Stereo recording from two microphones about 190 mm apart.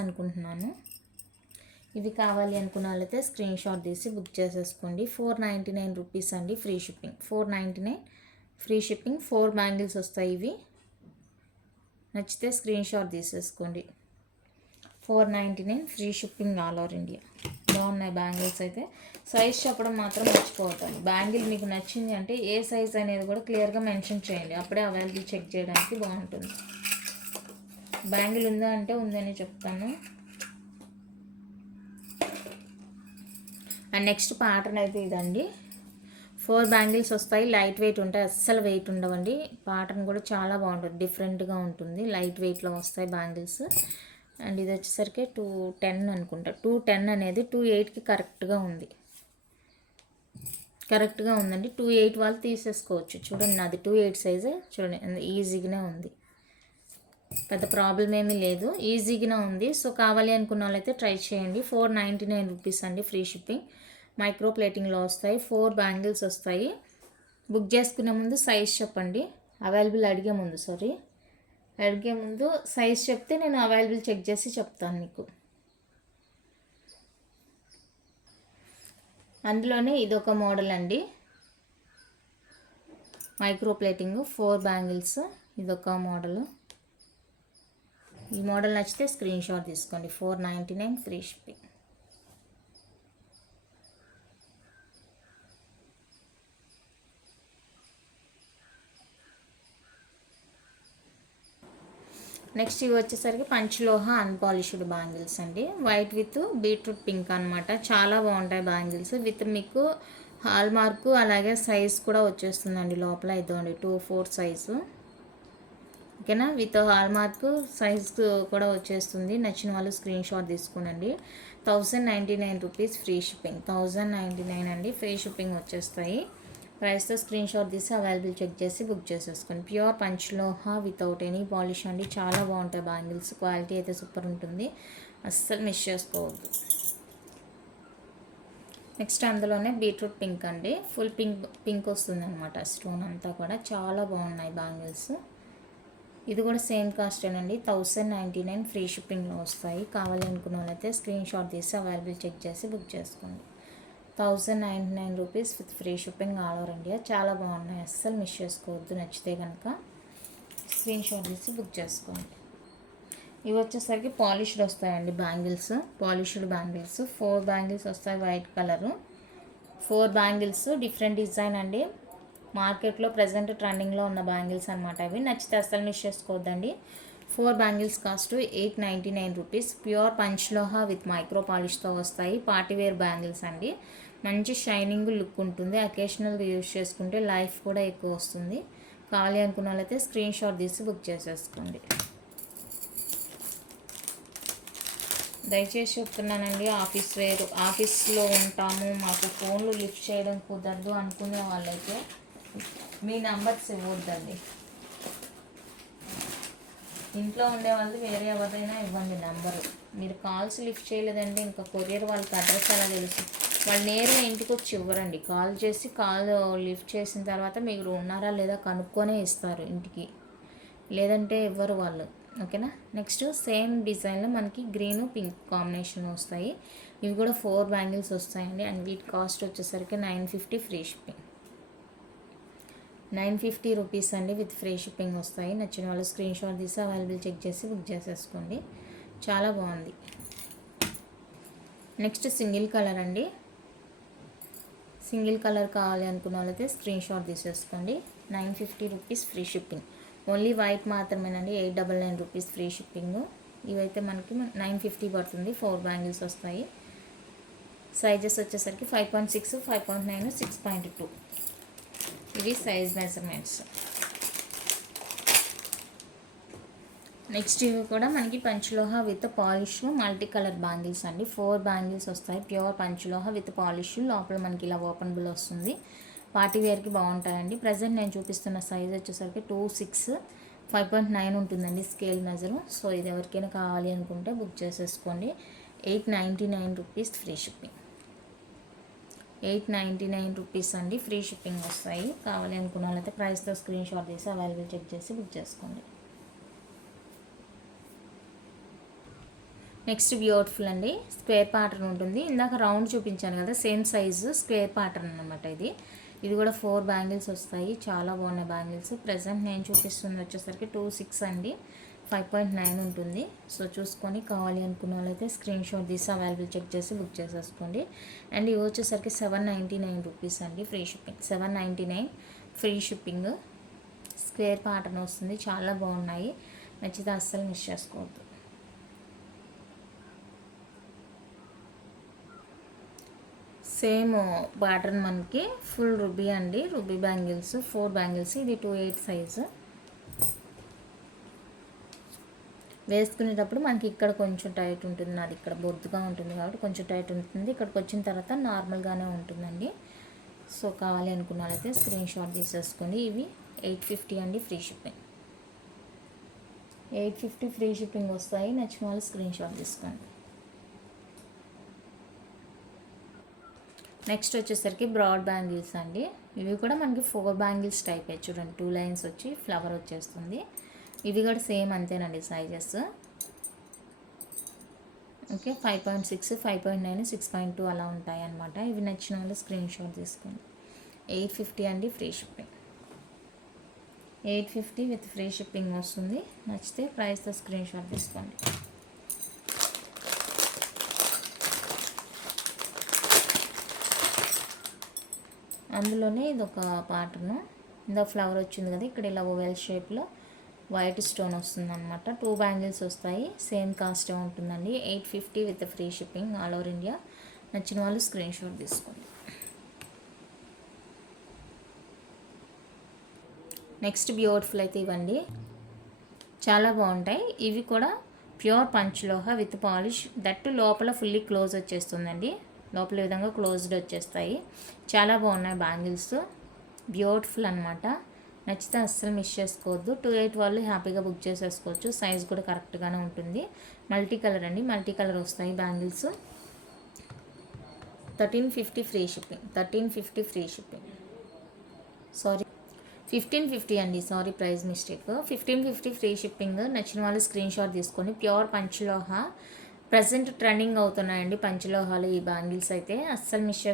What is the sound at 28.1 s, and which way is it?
Speech, 55° right (ahead or behind).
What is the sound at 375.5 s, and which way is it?
A woman's voice, 50° right (ahead or behind).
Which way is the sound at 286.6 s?
60° right (ahead or behind).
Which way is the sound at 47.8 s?
50° right (ahead or behind).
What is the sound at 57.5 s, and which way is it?
A woman's voice, 55° right (ahead or behind).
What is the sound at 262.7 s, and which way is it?
A woman's voice, 45° right (ahead or behind).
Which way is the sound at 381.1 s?
55° right (ahead or behind).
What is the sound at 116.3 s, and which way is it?
A woman's voice, 60° right (ahead or behind).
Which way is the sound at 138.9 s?
45° right (ahead or behind).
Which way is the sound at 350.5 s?
50° right (ahead or behind).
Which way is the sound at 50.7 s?
55° right (ahead or behind).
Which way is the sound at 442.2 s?
55° right (ahead or behind).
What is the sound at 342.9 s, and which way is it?
Speech, 50° right (ahead or behind).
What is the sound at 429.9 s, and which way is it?
A woman's voice, 45° right (ahead or behind).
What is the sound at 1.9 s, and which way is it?
Speech, 60° right (ahead or behind).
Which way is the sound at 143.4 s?
50° right (ahead or behind).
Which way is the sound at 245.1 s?
50° right (ahead or behind).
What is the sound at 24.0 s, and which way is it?
Speech, 55° right (ahead or behind).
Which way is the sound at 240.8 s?
35° right (ahead or behind).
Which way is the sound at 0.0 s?
50° right (ahead or behind).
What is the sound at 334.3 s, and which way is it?
Speech, 55° right (ahead or behind).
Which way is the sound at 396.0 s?
50° right (ahead or behind).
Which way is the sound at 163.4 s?
40° right (ahead or behind).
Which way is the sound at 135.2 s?
50° right (ahead or behind).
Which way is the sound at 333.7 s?
55° right (ahead or behind).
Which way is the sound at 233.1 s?
45° right (ahead or behind).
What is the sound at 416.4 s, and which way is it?
Speech, 50° right (ahead or behind).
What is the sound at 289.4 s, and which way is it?
A woman's voice, 55° right (ahead or behind).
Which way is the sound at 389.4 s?
20° right (ahead or behind).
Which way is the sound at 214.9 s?
50° right (ahead or behind).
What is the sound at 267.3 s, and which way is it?
A woman's voice, 55° right (ahead or behind).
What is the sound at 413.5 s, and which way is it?
Speech, 50° right (ahead or behind).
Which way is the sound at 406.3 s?
50° right (ahead or behind).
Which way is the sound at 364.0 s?
50° right (ahead or behind).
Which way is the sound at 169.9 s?
40° right (ahead or behind).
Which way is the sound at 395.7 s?
45° right (ahead or behind).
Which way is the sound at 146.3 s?
50° right (ahead or behind).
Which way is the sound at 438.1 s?
60° right (ahead or behind).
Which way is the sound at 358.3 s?
40° right (ahead or behind).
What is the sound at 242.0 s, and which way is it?
A woman's voice, 50° right (ahead or behind).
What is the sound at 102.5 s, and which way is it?
A woman's voice, 60° right (ahead or behind).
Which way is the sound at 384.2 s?
45° right (ahead or behind).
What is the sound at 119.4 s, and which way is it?
A woman's voice, 60° right (ahead or behind).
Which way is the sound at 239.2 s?
50° right (ahead or behind).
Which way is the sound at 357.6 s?
40° right (ahead or behind).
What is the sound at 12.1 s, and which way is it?
Speech, 55° right (ahead or behind).